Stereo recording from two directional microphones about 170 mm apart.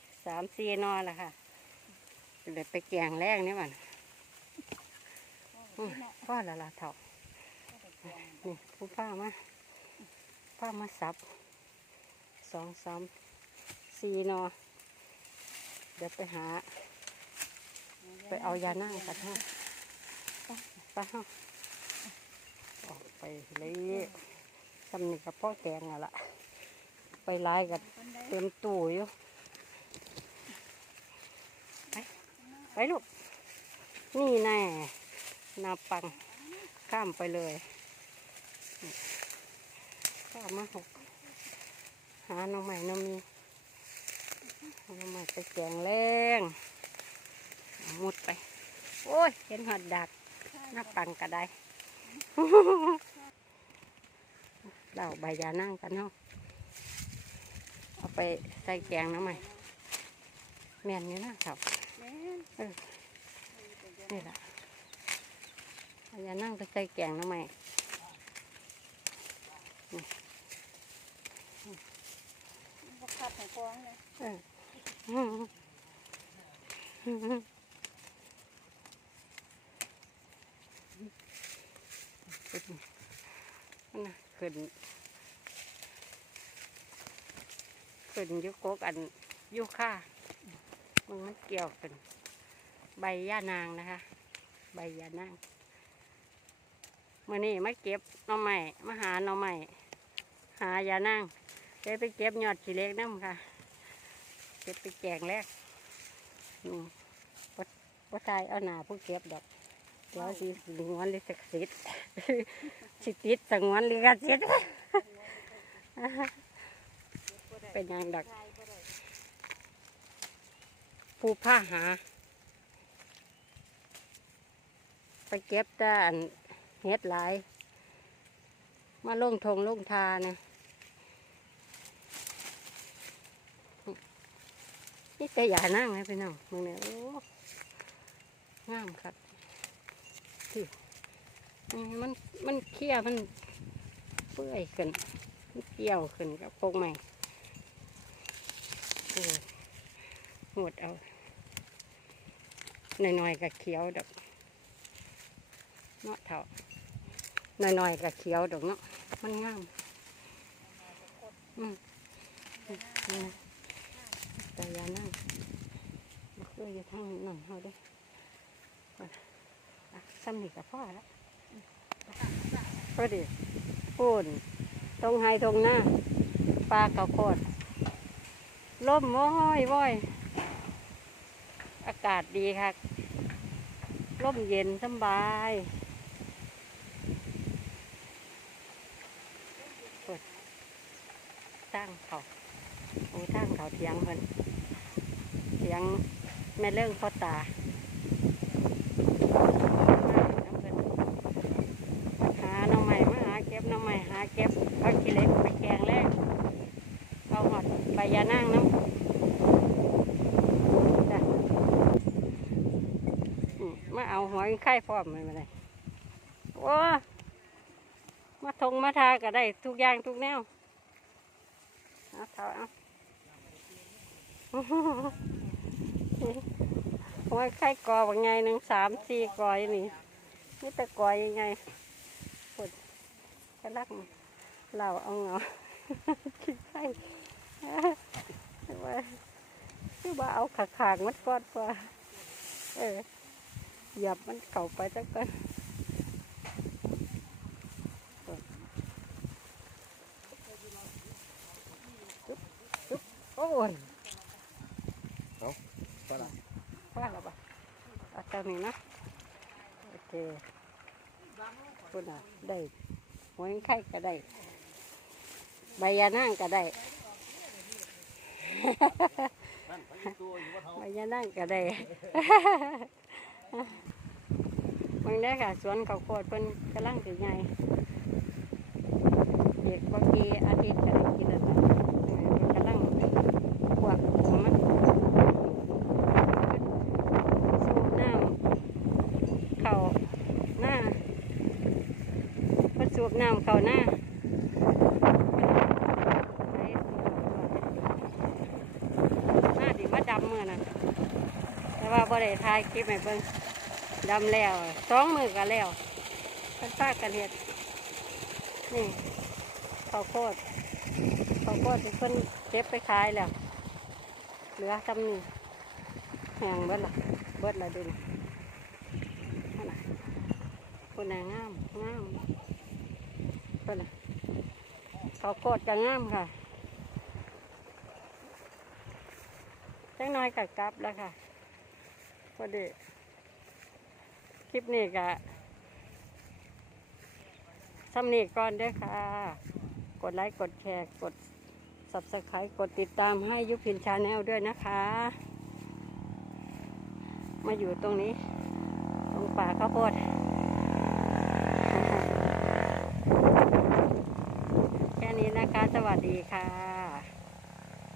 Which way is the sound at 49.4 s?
35° left (ahead or behind).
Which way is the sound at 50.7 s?
10° left (ahead or behind).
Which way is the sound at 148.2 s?
25° right (ahead or behind).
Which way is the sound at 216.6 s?
10° left (ahead or behind).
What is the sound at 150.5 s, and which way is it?
Speech, 50° left (ahead or behind).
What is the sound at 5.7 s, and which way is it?
Speech, 20° left (ahead or behind).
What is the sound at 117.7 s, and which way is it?
Speech, 30° left (ahead or behind).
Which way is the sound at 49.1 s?
20° left (ahead or behind).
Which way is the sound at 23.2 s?
15° left (ahead or behind).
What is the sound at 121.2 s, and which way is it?
Speech, 30° left (ahead or behind).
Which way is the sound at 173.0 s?
5° left (ahead or behind).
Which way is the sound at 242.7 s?
30° left (ahead or behind).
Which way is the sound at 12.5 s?
20° left (ahead or behind).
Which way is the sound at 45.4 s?
20° left (ahead or behind).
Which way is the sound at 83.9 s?
Centre (ahead or behind).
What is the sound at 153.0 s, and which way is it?
Speech, 55° left (ahead or behind).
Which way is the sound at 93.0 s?
Centre (ahead or behind).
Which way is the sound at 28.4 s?
5° left (ahead or behind).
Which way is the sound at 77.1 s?
15° left (ahead or behind).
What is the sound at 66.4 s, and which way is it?
Speech, 10° left (ahead or behind).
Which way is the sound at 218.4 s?
5° left (ahead or behind).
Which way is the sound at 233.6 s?
20° left (ahead or behind).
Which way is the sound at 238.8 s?
25° left (ahead or behind).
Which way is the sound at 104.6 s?
Centre (ahead or behind).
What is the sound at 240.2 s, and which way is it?
Speech, 20° left (ahead or behind).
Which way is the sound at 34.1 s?
15° left (ahead or behind).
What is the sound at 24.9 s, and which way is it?
Speech, 15° left (ahead or behind).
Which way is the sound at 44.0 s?
70° right (ahead or behind).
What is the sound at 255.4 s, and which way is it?
Livestock, 45° left (ahead or behind).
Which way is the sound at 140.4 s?
70° right (ahead or behind).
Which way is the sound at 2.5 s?
Centre (ahead or behind).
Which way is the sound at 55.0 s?
10° left (ahead or behind).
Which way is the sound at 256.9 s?
20° left (ahead or behind).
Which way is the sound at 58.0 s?
15° left (ahead or behind).